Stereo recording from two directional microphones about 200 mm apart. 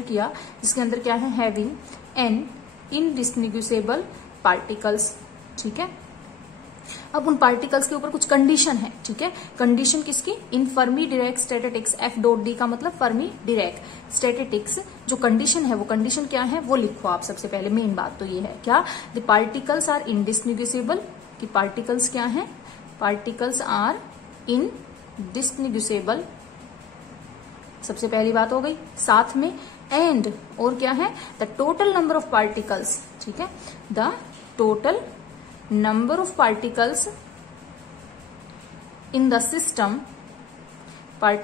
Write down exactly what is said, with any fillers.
किया, इसके अंदर क्या है, हैविंग एन इनडिस्टिंग्विशेबल पार्टिकल्स। ठीक है, अब उन पार्टिकल्स के ऊपर कुछ कंडीशन है। ठीक है, कंडीशन किसकी, इन Fermi Dirac statistics, F dot D का मतलब फर्मी डिरैक स्टैटिस्टिक्स, जो कंडीशन है वो कंडीशन क्या है वो लिखो आप। सबसे पहले मेन बात तो ये है क्या, द पार्टिकल्स आर इनडिस्टिंग्विशेबल, कि पार्टिकल्स क्या है, पार्टिकल्स आर इनडिस्टिंग्विशेबल, सबसे पहली बात हो गई। साथ में एंड और क्या है, the total number of particles. ठीक है, the total number of particles in the system,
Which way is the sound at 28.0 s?
20° left (ahead or behind).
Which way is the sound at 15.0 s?
20° left (ahead or behind).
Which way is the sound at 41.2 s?
20° left (ahead or behind).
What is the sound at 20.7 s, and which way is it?
A woman's voice, 20° left (ahead or behind).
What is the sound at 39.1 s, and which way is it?
A woman's voice, 20° left (ahead or behind).